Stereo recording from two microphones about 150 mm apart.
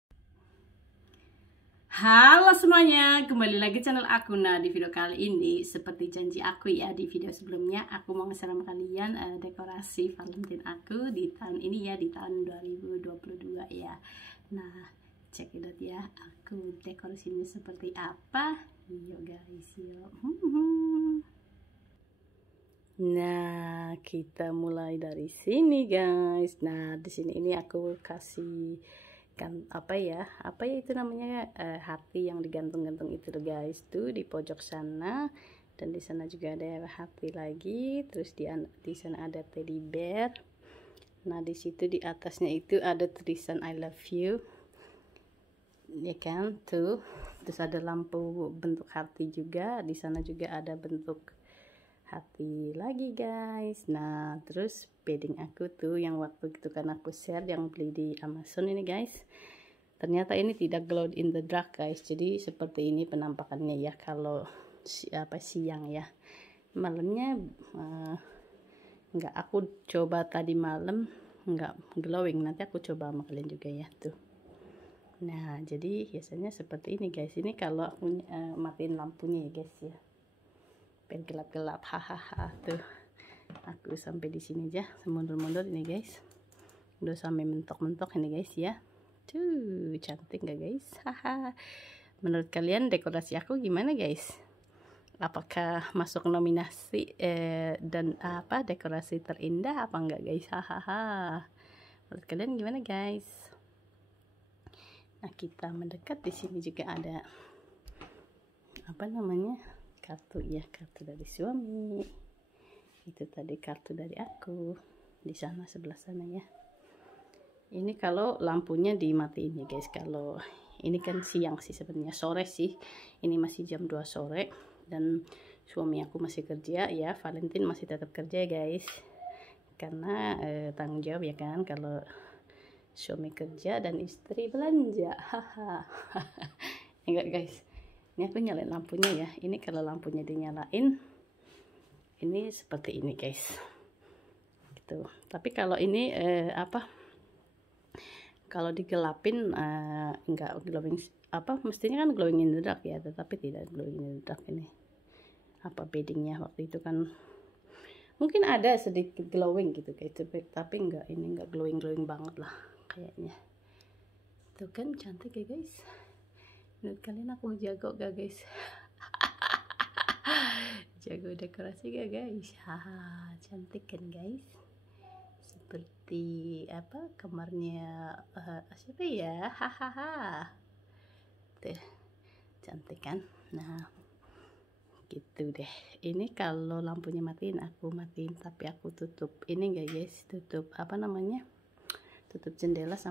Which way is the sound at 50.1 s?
Centre (ahead or behind).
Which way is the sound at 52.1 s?
15° right (ahead or behind).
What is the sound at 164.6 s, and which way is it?
Speech, centre (ahead or behind).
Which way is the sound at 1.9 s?
10° left (ahead or behind).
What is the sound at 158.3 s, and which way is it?
A woman's voice, 10° right (ahead or behind).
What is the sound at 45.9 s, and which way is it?
Speech, 20° right (ahead or behind).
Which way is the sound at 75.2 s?
Centre (ahead or behind).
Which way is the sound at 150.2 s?
20° right (ahead or behind).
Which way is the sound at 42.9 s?
5° right (ahead or behind).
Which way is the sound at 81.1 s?
Centre (ahead or behind).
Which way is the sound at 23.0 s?
10° right (ahead or behind).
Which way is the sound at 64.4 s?
20° right (ahead or behind).